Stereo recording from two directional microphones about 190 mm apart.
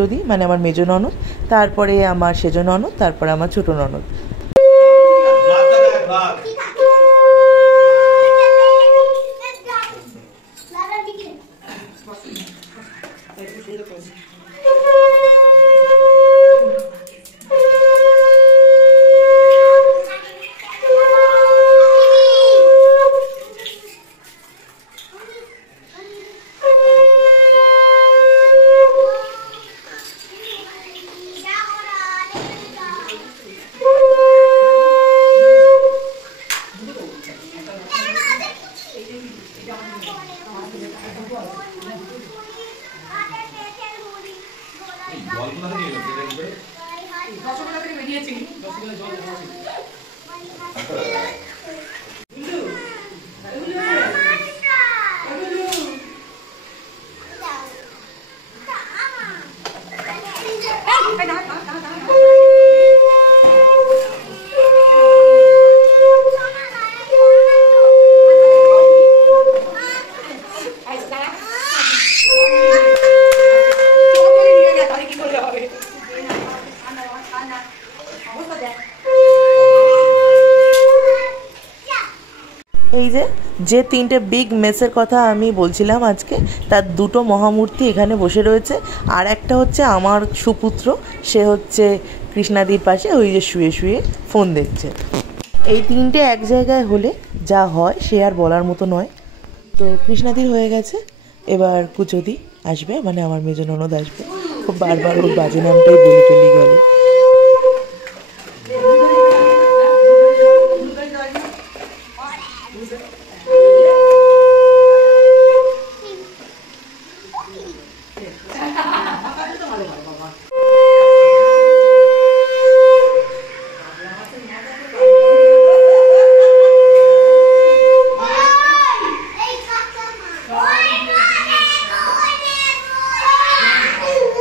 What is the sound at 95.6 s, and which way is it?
A woman's voice, 15° right (ahead or behind).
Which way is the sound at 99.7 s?
25° right (ahead or behind).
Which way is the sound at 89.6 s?
10° right (ahead or behind).